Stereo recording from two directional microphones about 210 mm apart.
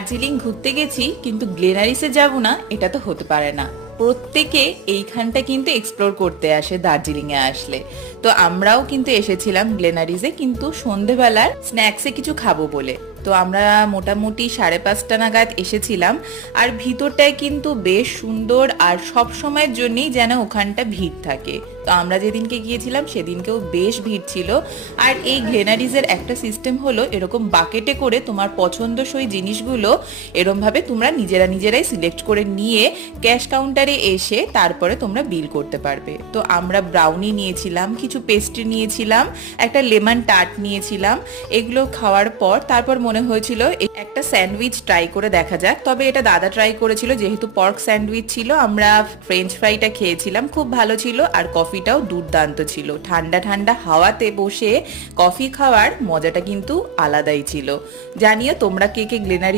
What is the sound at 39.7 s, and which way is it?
A woman's voice, 40° right (ahead or behind).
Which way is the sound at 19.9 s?
35° right (ahead or behind).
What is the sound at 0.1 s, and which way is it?
A woman's voice, 35° right (ahead or behind).